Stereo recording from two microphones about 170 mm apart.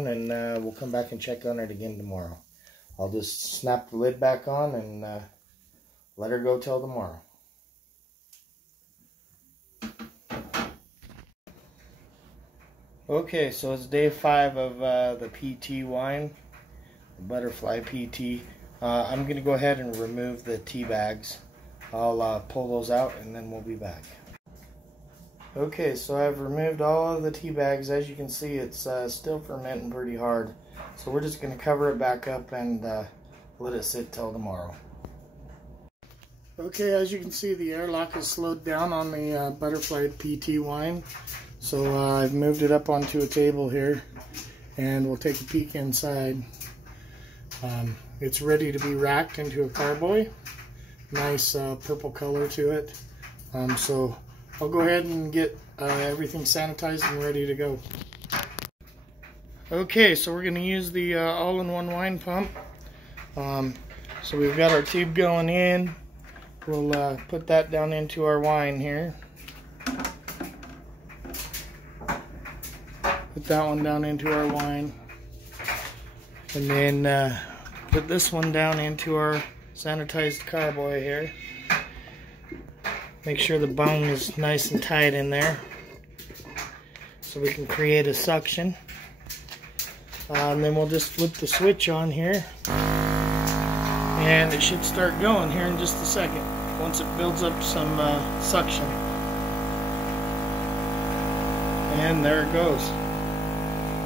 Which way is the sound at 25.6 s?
Centre (ahead or behind).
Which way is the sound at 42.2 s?
10° right (ahead or behind).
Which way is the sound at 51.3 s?
10° right (ahead or behind).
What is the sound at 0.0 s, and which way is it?
Speech, 20° left (ahead or behind).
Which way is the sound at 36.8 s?
Centre (ahead or behind).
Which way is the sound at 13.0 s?
5° left (ahead or behind).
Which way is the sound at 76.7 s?
10° left (ahead or behind).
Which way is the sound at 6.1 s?
20° left (ahead or behind).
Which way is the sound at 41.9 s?
30° right (ahead or behind).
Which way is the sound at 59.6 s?
Centre (ahead or behind).